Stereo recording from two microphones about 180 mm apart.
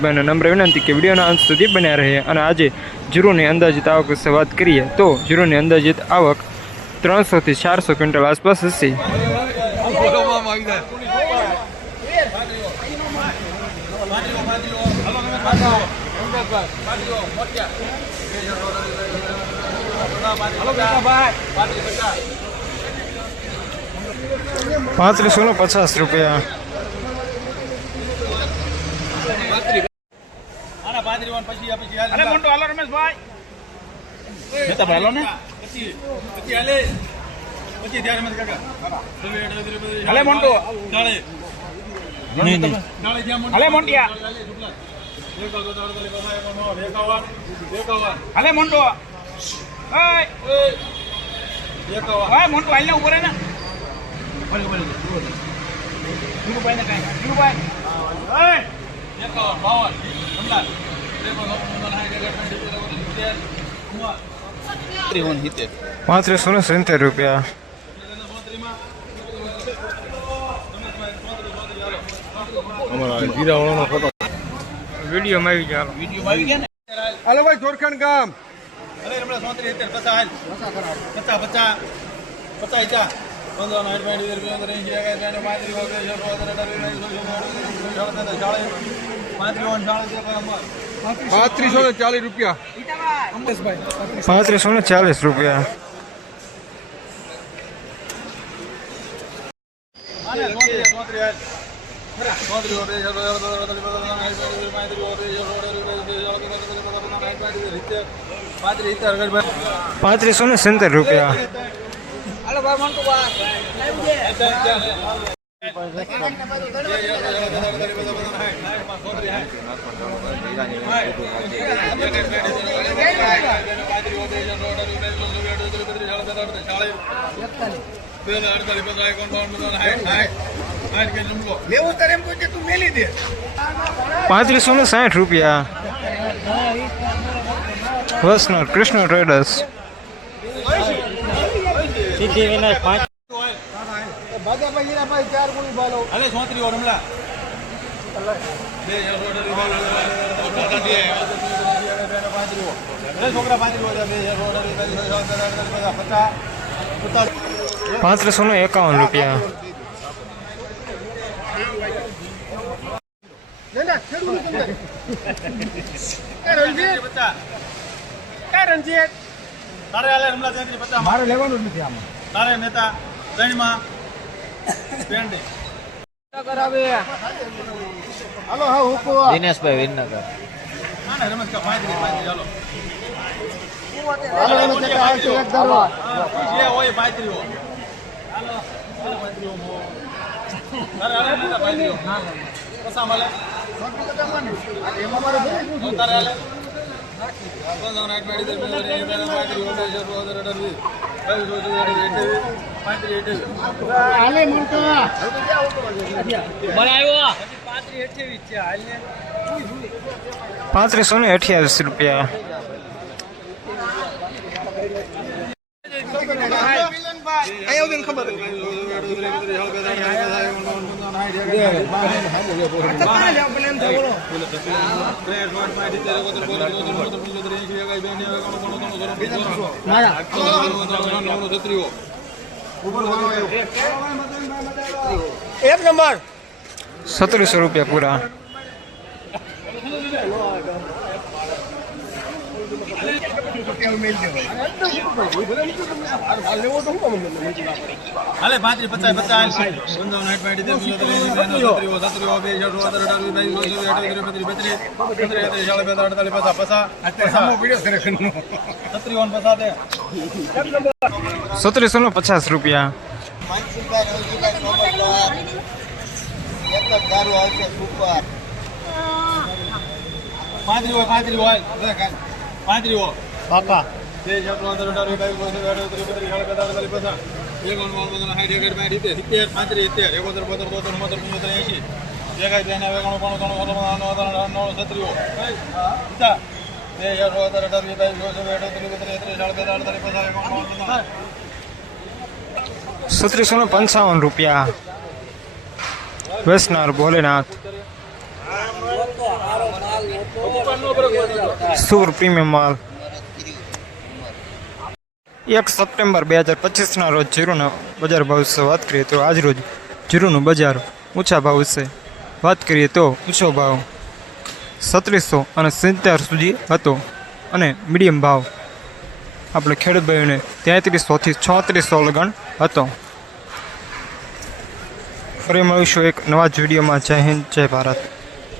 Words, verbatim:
બહેનો નમ્ર વિનંતી કે વિડીયોના અંત સુધી બન્યા રહે અને આજે જીરુની અંદાજિત આવક વિશે વાત કરીએ તો જીરુની અંદાજિત આવક ત્રણસોથી ચારસો ક્વિન્ટલ આસપાસ હશે। પાંત્રીસો ને પચાસ રૂપિયા પાંત્રીસો ને સિત્તેર રૂપિયા વિડીયોમાં આવી ગયા હાલો ભાઈ જોરખંડ ગામ પાંત્રીસો ને ચાલીસ રૂપિયા પાંત્રીસો ને ચાલીસ રૂપિયા પાંત્રીસો ને સિત્તેર રૂપિયા પાંત્રીસો ને સાઠ રૂપિયા વસનર કૃષ્ણ ટ્રેડર્સ પાંત્રીસો ને એકાવન રૂપિયા મારે લેવાનું નથી આમાં તારે નેતા ત્રણમાં દિનેશભાઈ વિનનગર પાંત્રીસો ને અઠ્યાવીસ રૂપિયા. એક નંબર સત્રીસો રૂપિયા પૂરા. હાલે પાંત્રીસ પચાસ પચાસ સત્રીસો નો પચાસ રૂપિયા. પાંત્રી હોય પાંત્રી હોય પાંત્રી હો બાપા સત્રીસો ને પંચાવન રૂપિયા. વૈષ્ણવ ભોલેનાથ સુર પ્રીમિયમ માલ. એક સપ્ટેમ્બર બે હજાર પચીસ ના રોજ જીરુના બજાર ભાવ વિશે વાત કરીએ તો આજ રોજ જીરુનું બજાર ઊંચા ભાવ વિશે વાત કરીએ તો ઊંચો ભાવ સત્રીસો અને સિત્તેર સુધી હતો અને મીડિયમ ભાવ આપણે ખેડૂત ભાઈઓને તેત્રીસોથી છત્રીસો લગન હતો. ફરી મળીશું એક નવા જ વિડીયોમાં. જય હિન્દ, જય ભારત.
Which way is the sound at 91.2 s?
85° left.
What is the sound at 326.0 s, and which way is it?
Speech, centre (ahead or behind).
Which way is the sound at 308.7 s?
35° right (ahead or behind).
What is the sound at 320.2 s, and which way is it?
Speech, centre (ahead or behind).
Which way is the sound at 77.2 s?
60° left (ahead or behind).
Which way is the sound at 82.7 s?
30° left (ahead or behind).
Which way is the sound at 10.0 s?
Centre (ahead or behind).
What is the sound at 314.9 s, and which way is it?
Speech, centre (ahead or behind).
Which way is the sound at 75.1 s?
5° left (ahead or behind).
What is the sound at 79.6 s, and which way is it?
A man's voice, 65° left (ahead or behind).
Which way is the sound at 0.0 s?
Centre (ahead or behind).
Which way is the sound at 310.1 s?
Centre (ahead or behind).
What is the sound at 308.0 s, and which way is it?
Speech, centre (ahead or behind).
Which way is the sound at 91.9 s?
Centre (ahead or behind).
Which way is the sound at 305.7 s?
40° right (ahead or behind).